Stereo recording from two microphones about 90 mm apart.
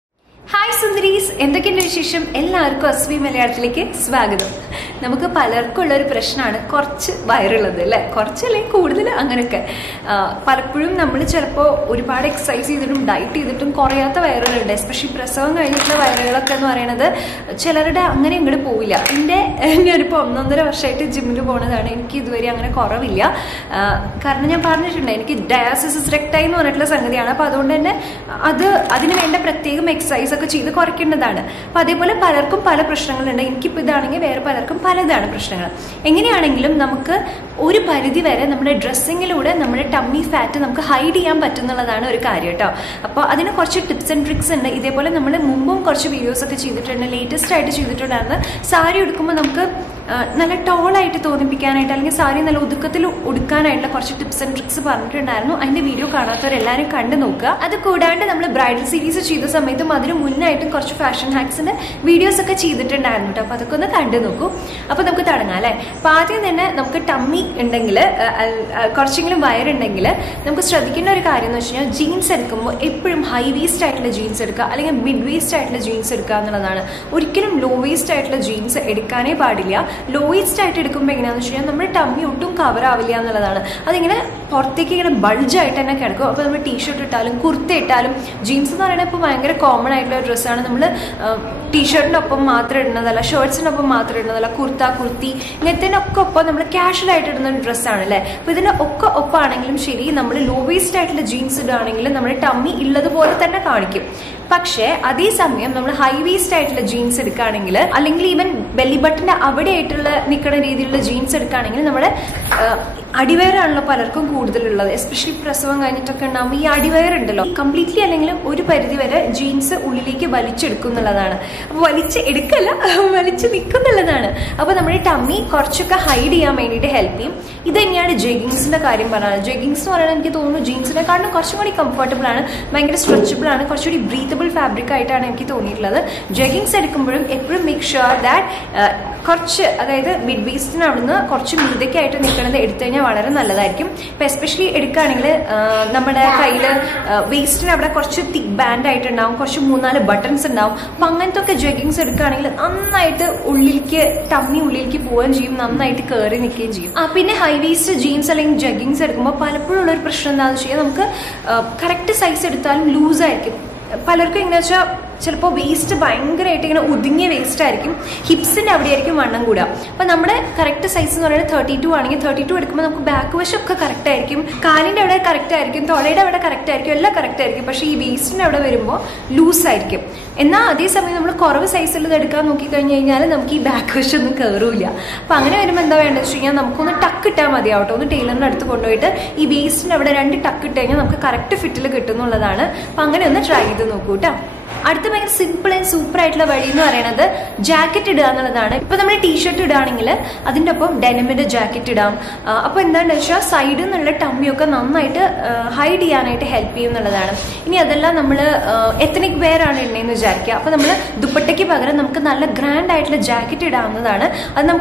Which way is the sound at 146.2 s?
15° right (ahead or behind).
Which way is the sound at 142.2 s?
20° right (ahead or behind).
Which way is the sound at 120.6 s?
5° right (ahead or behind).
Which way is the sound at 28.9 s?
20° right (ahead or behind).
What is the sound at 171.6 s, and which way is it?
A woman's voice, 5° right (ahead or behind).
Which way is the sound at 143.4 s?
15° right (ahead or behind).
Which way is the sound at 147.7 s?
Centre (ahead or behind).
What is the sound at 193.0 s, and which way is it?
A woman's voice, 5° right (ahead or behind).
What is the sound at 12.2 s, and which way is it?
A woman's voice, 20° right (ahead or behind).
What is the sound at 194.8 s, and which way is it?
A woman's voice, centre (ahead or behind).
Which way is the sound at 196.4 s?
15° right (ahead or behind).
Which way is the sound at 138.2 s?
5° right (ahead or behind).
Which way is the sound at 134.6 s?
Centre (ahead or behind).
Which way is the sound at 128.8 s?
15° right (ahead or behind).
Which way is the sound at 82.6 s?
Centre (ahead or behind).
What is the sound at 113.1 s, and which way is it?
A woman's voice, centre (ahead or behind).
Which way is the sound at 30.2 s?
Centre (ahead or behind).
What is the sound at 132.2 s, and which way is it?
A woman's voice, 5° right (ahead or behind).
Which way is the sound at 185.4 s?
15° right (ahead or behind).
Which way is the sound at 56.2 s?
20° right (ahead or behind).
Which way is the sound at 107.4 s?
5° right (ahead or behind).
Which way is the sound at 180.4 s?
Centre (ahead or behind).